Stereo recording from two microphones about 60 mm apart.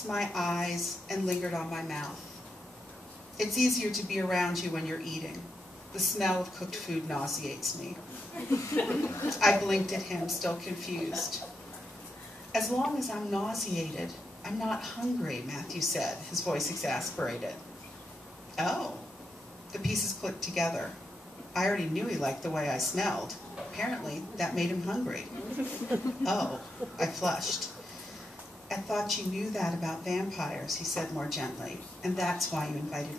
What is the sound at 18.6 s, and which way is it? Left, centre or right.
A woman's voice, centre.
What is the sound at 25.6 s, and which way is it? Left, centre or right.
Speech, right.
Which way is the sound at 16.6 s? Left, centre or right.
Centre.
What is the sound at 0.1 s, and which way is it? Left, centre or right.
A woman's voice, centre.